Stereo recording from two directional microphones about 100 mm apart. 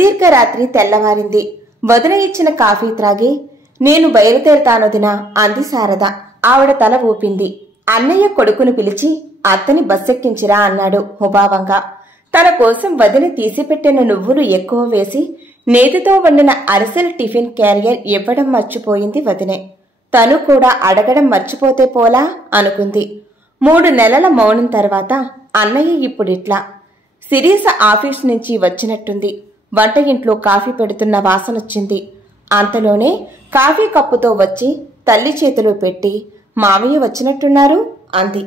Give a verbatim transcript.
దీర్ఘరాత్రి తెల్లవారింది. వదిన ఇచ్చిన కాఫీ త్రాగి నేను బయలుదేరతానొదినా అంది శారద. ఆవిడ తల ఊపింది. అన్నయ్య కొడుకును పిలిచి అత్తని బస్సెక్కించిరా అన్నాడు ముభావంగా. తన కోసం వదిన తీసిపెట్టిన నువ్వులు ఎక్కువ వేసి నేతితో వండిన అరిసెల టిఫిన్ క్యారియర్ ఇవ్వడం మర్చిపోయింది వదినే. తను కూడా అడగడం మర్చిపోతే పోలా అనుకుంది. మూడు నెలల మౌనం తర్వాత అన్నయ్య ఇప్పుడిట్లా. శిరీష ఆఫీస్ నుంచి వచ్చినట్టుంది. వంట ఇంట్లో కాఫీ పెడుతున్న వాసనొచ్చింది. అంతలోనే కాఫీ కప్పుతో వచ్చి తల్లి చేతిలో పెట్టి మామయ్య వచ్చినట్టున్నారు అంది.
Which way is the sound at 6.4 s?
20° right (ahead or behind).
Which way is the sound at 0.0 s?
30° right (ahead or behind).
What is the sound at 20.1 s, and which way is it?
A woman's voice, 25° right (ahead or behind).